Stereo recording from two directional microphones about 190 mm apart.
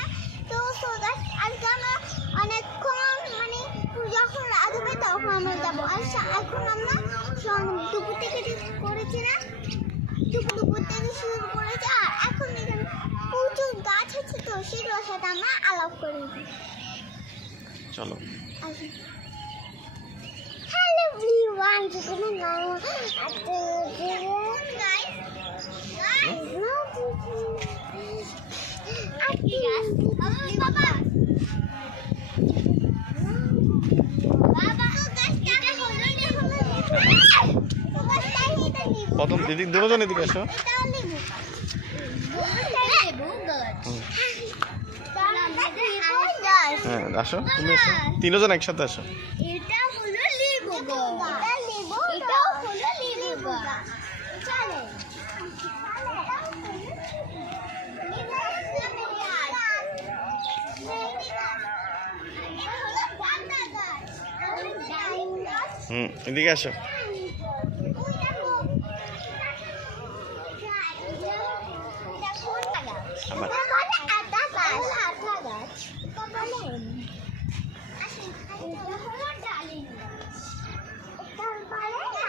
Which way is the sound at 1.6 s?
25° left (ahead or behind).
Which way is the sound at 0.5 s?
30° left (ahead or behind).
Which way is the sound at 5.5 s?
35° left (ahead or behind).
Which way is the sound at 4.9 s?
35° left (ahead or behind).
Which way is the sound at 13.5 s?
35° left (ahead or behind).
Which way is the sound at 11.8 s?
25° left (ahead or behind).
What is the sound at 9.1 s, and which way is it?
A child's voice, 40° left (ahead or behind).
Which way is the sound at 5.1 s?
20° left (ahead or behind).